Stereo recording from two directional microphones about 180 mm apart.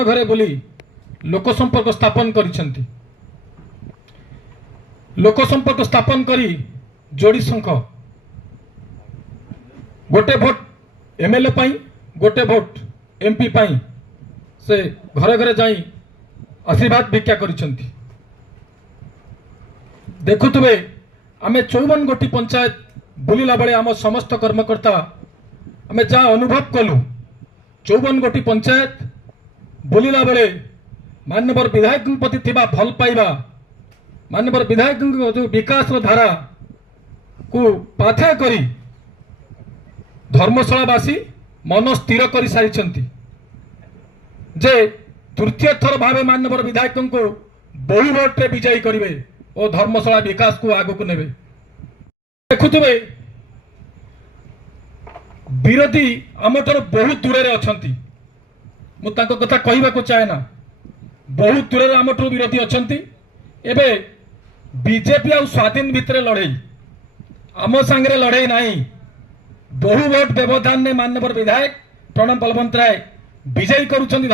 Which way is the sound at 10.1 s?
40° left (ahead or behind).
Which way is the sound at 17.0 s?
35° left (ahead or behind).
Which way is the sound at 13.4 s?
35° left (ahead or behind).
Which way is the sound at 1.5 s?
35° left (ahead or behind).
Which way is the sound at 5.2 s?
40° left (ahead or behind).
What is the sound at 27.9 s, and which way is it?
A man's voice, 35° left (ahead or behind).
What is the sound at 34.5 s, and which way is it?
A man's voice, 35° left (ahead or behind).